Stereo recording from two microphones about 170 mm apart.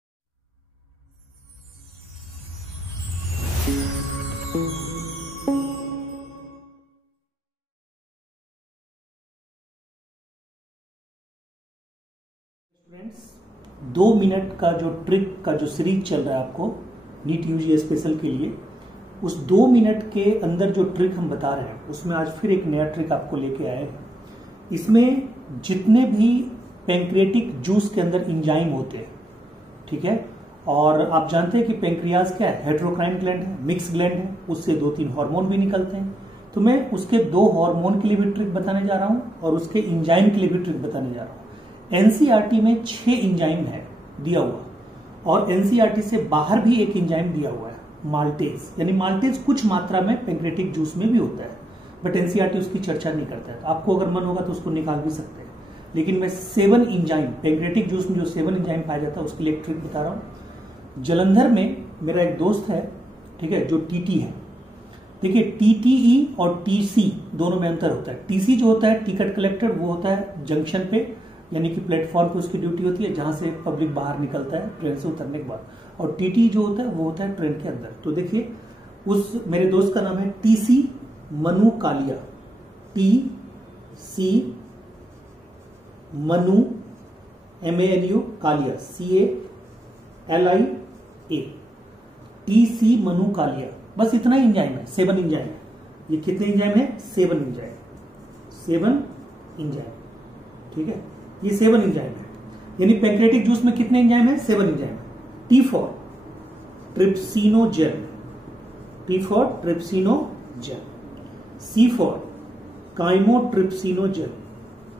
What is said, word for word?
दो मिनट का जो ट्रिक का जो सीरीज चल रहा है आपको नीट यूजी स्पेशल के लिए, उस दो मिनट के अंदर जो ट्रिक हम बता रहे हैं उसमें आज फिर एक नया ट्रिक आपको लेके आए हैं। इसमें जितने भी पैंक्रियाटिक जूस के अंदर इंजाइम होते हैं, ठीक है, और आप जानते हैं कि पैंक्रियाज क्या है, हेटेरोक्राइन ग्लैंड है, मिक्स ग्लैंड है, उससे दो तीन हार्मोन भी निकलते हैं। तो मैं उसके दो हार्मोन के लिए भी ट्रिक बताने जा रहा हूं और उसके इंजाइम के लिए भी ट्रिक बताने जा रहा हूं। एनसीईआरटी में छह इंजाइम है दिया हुआ और एनसीईआरटी से बाहर भी एक इंजाइम दिया हुआ है, माल्टेज, यानी माल्टेज कुछ मात्रा में पैंक्रियाटिक जूस में भी होता है, बट एनसीईआरटी उसकी चर्चा नहीं करता है। तो आपको अगर मन होगा तो उसको निकाल भी सकते हैं, लेकिन मैं सेवन इंजाइम, पैंक्रियाटिक जूस में जो सेवन इंजाइम पाया जाता है उसके लिए एक ट्रिक बता रहा हूं। जलंधर में मेरा एक दोस्त है, ठीक है, जो टीटी है। देखिए टीटीई और टीसी दोनों में अंतर होता है। टीसी जो होता है टिकट कलेक्टर, वो होता है जंक्शन पे, यानी कि प्लेटफॉर्म पे उसकी ड्यूटी होती है जहां से पब्लिक बाहर निकलता है ट्रेन से उतरने के बाद, और टीटी जो होता है वो होता है ट्रेन के अंदर। तो देखिए उस मेरे दोस्त का नाम है TC Manu Kaliya, T C Manu M A N you Kaliya, C A L I A, T C Manu Kaliya. बस इतना ही इंजाइम है, सेवन इंजाइम है। ये कितने इंजाइम है? सेवन इंजाइम, सेवन इंजाइम, ठीक है, ये सेवन इंजाइम है। यानी पैंक्रियाटिक जूस में कितने इंजाइम है? सेवन इंजाइम है। T for trypsinogen, T for trypsinogen, C for काइमोट्रिप्सिनोजेन,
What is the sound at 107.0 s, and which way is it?
Speech, 25° right (ahead or behind).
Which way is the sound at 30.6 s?
30° right (ahead or behind).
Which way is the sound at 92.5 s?
30° right (ahead or behind).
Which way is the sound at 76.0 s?
25° right (ahead or behind).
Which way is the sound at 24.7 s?
20° right (ahead or behind).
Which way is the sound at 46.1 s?
25° right (ahead or behind).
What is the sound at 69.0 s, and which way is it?
A man's voice, 30° right (ahead or behind).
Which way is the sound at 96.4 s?
25° right (ahead or behind).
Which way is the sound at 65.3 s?
30° right (ahead or behind).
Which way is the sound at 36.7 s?
30° right (ahead or behind).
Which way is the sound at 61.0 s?
30° right (ahead or behind).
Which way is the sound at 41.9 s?
30° right (ahead or behind).